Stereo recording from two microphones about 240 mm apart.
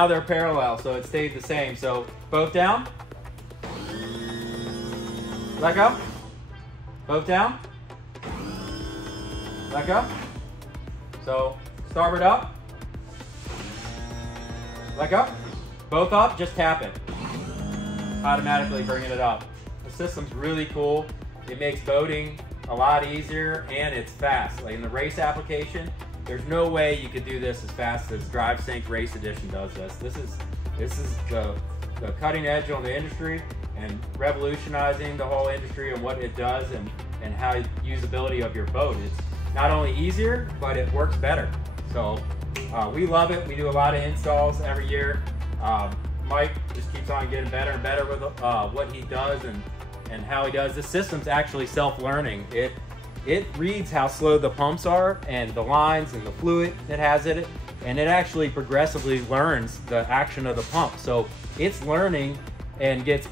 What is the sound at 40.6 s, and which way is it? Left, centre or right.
Speech, centre.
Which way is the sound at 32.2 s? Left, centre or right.
Centre.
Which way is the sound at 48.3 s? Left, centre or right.
Centre.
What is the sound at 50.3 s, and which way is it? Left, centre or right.
Speech, centre.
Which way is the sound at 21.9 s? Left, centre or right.
Centre.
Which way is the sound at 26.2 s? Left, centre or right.
Centre.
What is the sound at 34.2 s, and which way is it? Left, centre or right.
Speech, centre.